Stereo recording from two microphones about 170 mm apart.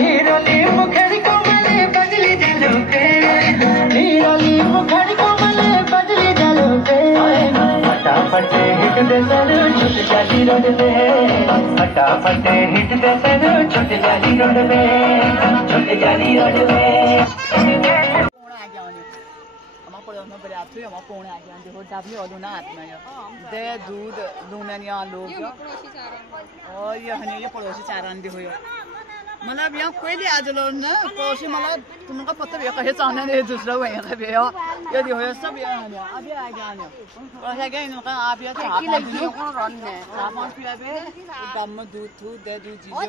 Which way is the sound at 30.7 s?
25° right (ahead or behind).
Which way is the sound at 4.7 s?
30° left (ahead or behind).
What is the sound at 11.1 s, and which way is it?
Music, 35° left (ahead or behind).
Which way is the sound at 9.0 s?
10° left (ahead or behind).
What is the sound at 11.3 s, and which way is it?
Music, 25° left (ahead or behind).